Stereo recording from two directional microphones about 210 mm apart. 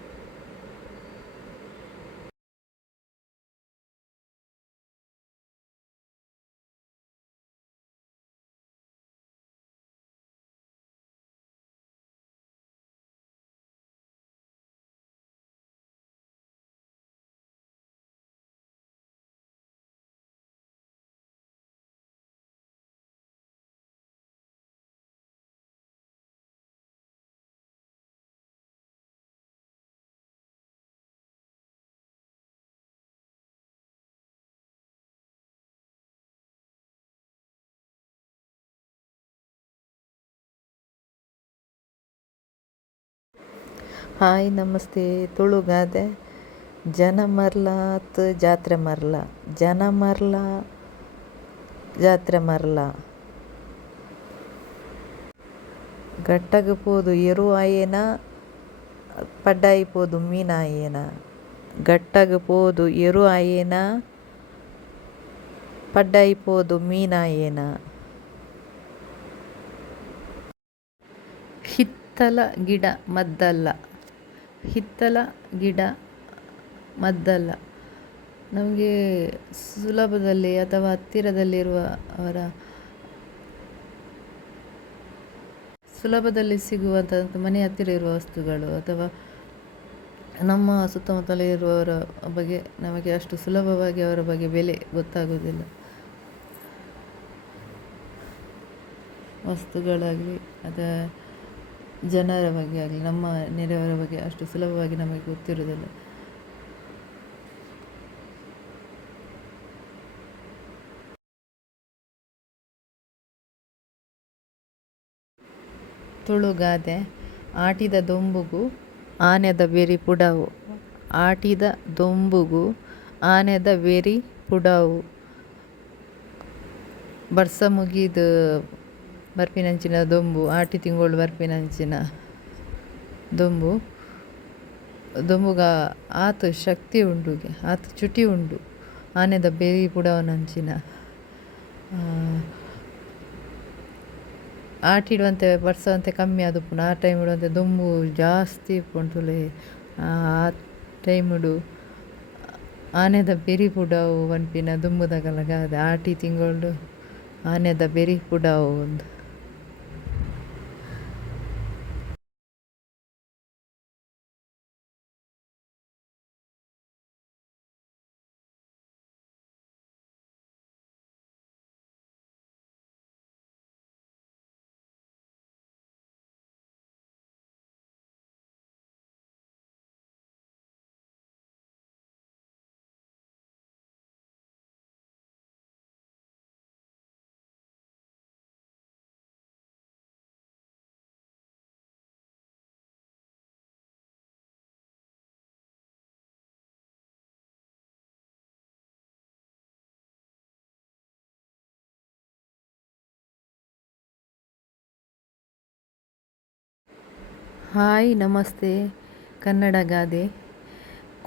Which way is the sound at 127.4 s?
45° left (ahead or behind).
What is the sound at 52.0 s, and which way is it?
Speech, 45° left (ahead or behind).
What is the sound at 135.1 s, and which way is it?
Speech, 40° left (ahead or behind).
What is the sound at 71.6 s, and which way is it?
Speech, 45° left (ahead or behind).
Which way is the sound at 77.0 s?
45° left (ahead or behind).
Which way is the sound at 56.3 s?
45° left (ahead or behind).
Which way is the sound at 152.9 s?
45° left (ahead or behind).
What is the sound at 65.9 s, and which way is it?
Speech, 45° left (ahead or behind).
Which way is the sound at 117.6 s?
40° left (ahead or behind).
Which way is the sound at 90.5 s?
45° left (ahead or behind).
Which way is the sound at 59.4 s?
45° left (ahead or behind).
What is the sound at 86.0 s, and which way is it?
Speech, 45° left (ahead or behind).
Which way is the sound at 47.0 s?
45° left (ahead or behind).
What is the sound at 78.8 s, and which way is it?
Speech, 45° left (ahead or behind).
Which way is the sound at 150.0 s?
50° left (ahead or behind).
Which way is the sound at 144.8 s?
40° left (ahead or behind).